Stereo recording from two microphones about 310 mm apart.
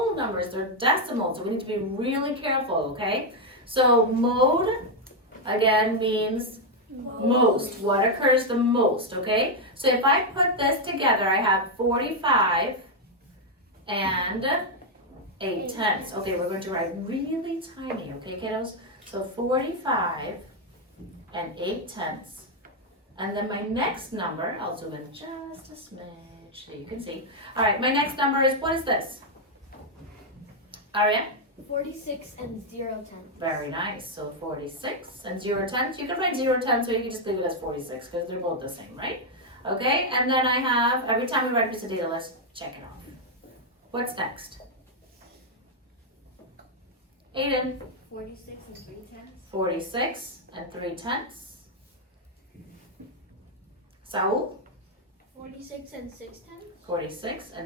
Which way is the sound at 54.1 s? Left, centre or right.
Centre.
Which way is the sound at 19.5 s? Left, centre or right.
Centre.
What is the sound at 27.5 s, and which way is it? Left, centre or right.
A woman's voice, centre.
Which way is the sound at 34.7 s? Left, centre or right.
Centre.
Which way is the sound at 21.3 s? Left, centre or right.
Centre.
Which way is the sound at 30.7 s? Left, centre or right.
Centre.